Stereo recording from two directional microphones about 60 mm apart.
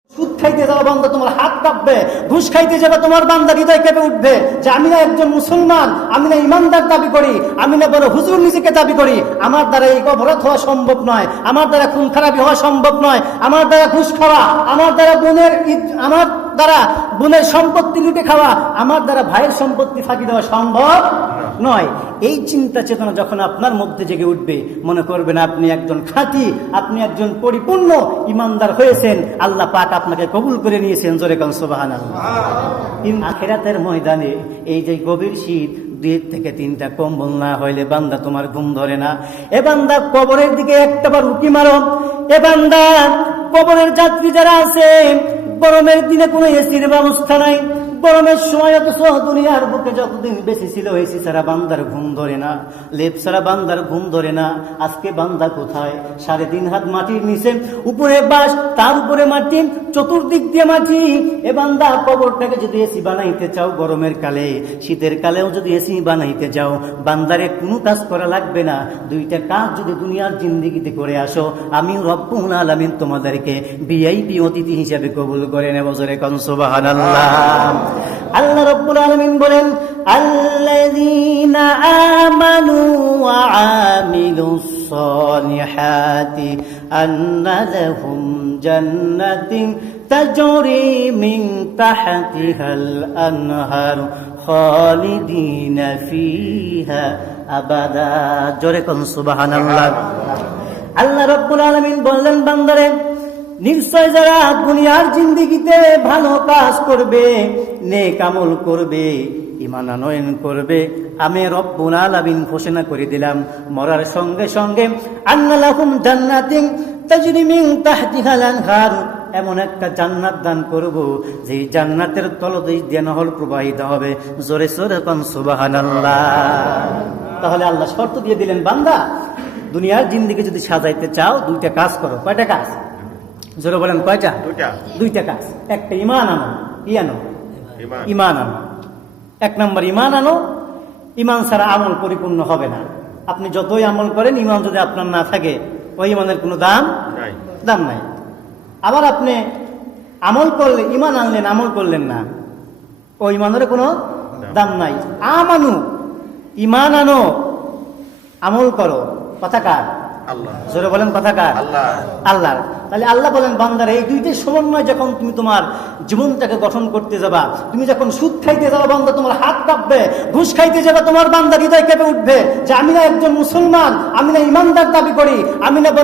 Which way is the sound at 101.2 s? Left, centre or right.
Right.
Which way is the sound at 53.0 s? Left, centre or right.
Centre.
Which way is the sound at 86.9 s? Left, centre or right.
Centre.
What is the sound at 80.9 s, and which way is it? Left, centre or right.
A man's voice, right.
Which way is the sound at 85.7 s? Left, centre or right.
Centre.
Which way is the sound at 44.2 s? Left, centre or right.
Right.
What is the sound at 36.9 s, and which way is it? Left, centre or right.
A man's voice, right.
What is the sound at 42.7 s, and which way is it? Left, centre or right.
A man's voice, centre.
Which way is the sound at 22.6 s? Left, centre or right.
Right.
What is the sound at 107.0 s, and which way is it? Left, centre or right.
Speech, right.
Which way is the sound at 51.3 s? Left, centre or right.
Centre.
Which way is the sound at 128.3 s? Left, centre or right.
Right.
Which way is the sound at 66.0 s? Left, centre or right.
Right.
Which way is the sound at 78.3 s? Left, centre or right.
Centre.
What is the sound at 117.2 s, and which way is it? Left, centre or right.
Speech, right.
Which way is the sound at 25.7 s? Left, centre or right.
Centre.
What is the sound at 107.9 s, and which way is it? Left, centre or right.
Mantra, right.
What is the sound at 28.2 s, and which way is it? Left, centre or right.
A man's voice, right.